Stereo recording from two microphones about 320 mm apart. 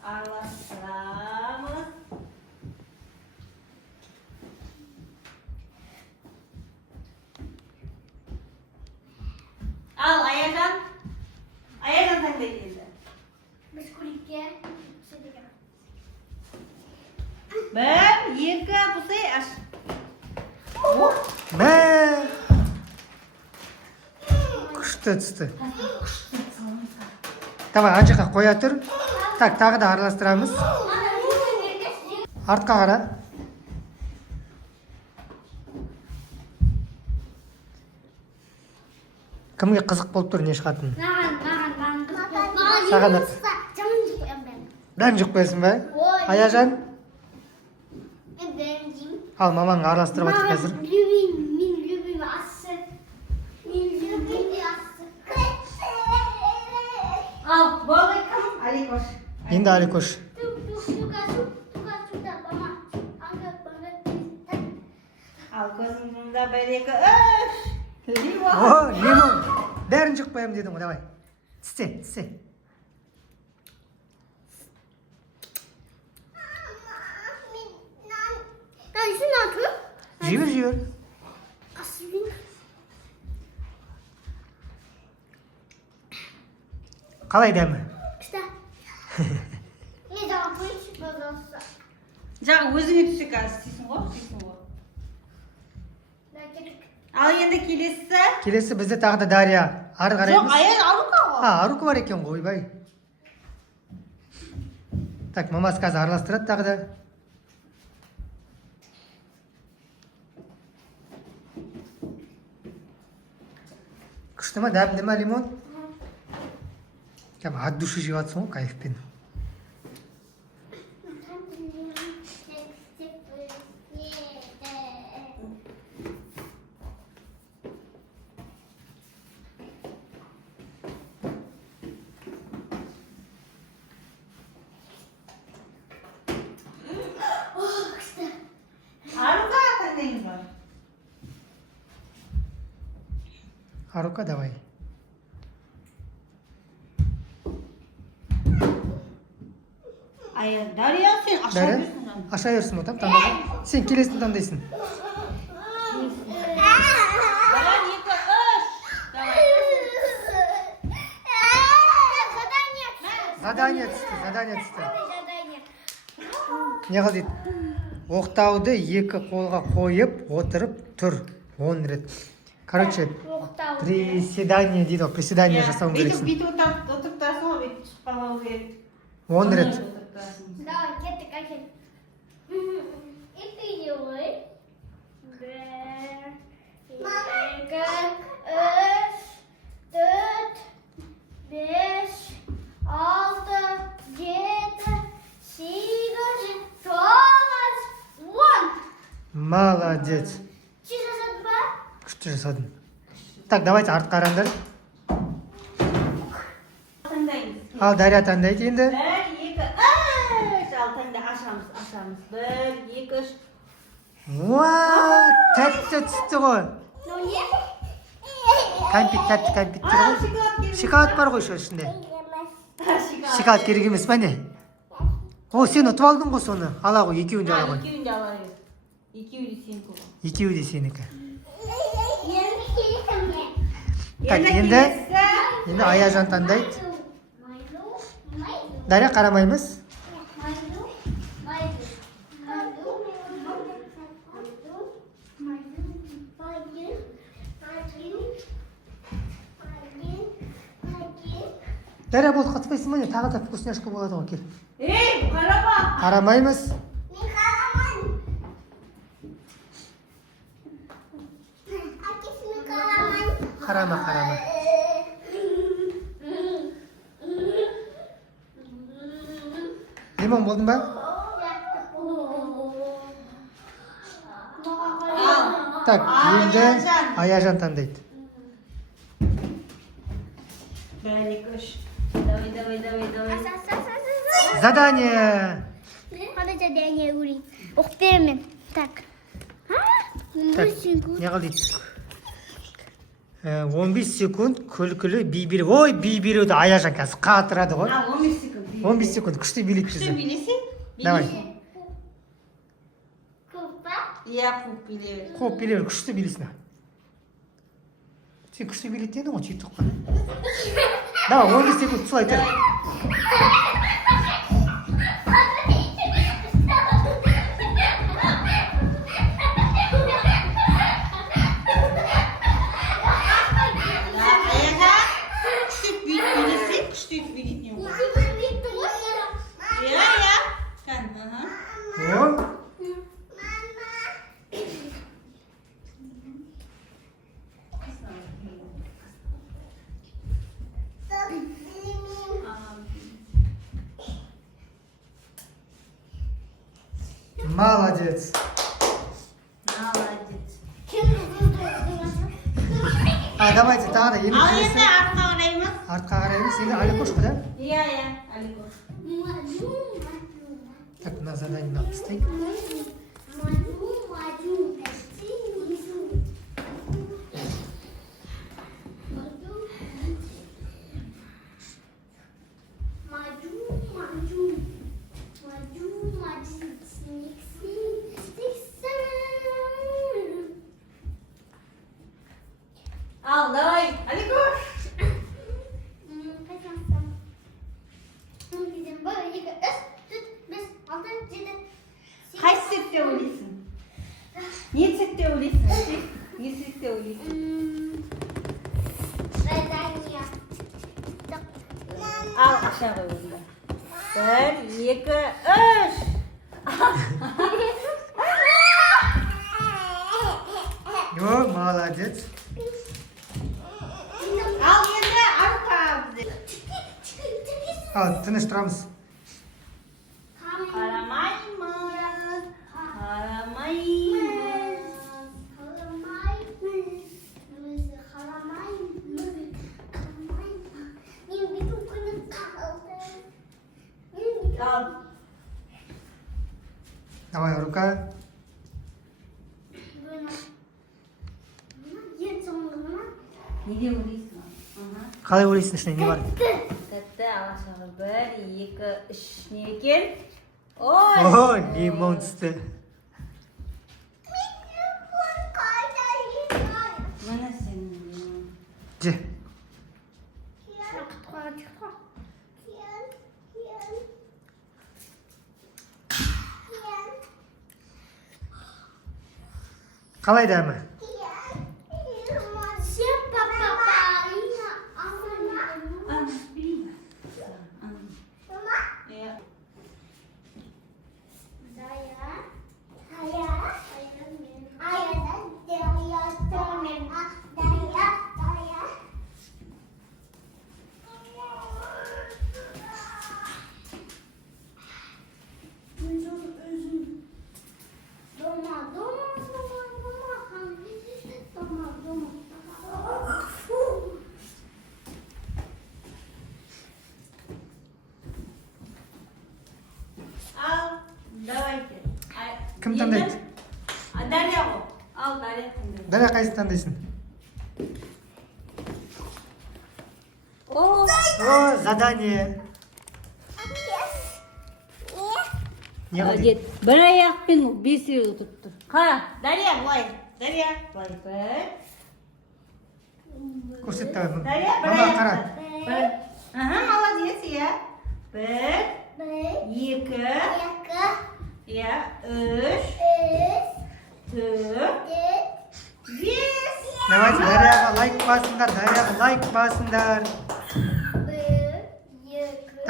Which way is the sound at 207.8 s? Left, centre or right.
Centre.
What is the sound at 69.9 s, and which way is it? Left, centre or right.
A man's voice, centre.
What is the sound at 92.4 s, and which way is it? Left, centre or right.
Speech, right.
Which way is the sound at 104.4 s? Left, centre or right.
Centre.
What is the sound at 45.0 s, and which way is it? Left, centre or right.
Speech, centre.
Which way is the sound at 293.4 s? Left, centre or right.
Centre.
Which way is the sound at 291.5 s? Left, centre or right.
Centre.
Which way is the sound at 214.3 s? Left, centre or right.
Centre.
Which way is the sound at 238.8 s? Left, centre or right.
Centre.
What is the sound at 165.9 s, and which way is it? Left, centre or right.
Clapping, right.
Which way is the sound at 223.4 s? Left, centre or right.
Centre.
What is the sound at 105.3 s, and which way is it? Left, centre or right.
A man's voice, centre.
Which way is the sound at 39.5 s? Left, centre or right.
Centre.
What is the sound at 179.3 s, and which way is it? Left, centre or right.
A woman's voice, centre.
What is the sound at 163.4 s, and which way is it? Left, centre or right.
A woman's voice, centre.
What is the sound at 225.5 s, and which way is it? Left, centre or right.
Speech, centre.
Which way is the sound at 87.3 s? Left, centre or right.
Centre.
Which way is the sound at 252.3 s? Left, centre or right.
Centre.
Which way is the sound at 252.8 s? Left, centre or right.
Centre.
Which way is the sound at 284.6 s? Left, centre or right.
Centre.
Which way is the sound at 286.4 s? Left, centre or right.
Right.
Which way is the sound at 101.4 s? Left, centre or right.
Centre.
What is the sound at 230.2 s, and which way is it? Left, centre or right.
Speech, centre.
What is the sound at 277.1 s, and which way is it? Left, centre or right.
A woman's voice, centre.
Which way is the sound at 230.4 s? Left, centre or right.
Centre.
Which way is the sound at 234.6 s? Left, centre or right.
Centre.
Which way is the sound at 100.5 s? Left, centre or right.
Centre.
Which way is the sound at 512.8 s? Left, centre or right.
Centre.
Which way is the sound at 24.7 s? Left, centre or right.
Centre.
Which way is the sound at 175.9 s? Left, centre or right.
Left.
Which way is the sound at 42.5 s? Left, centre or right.
Centre.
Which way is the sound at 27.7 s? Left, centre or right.
Centre.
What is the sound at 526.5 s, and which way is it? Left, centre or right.
A woman's voice, centre.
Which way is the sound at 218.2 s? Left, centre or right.
Centre.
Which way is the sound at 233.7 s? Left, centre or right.
Centre.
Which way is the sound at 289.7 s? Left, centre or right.
Right.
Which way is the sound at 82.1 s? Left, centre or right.
Centre.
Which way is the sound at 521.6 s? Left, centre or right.
Centre.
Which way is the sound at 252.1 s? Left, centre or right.
Centre.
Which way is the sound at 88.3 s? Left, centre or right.
Centre.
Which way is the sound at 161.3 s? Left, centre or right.
Right.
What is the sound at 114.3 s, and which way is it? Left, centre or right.
A man's voice, centre.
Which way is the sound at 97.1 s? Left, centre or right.
Right.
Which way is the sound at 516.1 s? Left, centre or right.
Centre.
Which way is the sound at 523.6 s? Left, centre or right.
Centre.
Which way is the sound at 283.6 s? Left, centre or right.
Right.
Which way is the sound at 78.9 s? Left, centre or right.
Centre.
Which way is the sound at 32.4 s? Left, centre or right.
Centre.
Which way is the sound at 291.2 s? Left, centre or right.
Centre.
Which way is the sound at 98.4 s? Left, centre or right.
Centre.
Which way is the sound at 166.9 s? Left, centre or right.
Centre.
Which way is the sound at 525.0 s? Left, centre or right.
Centre.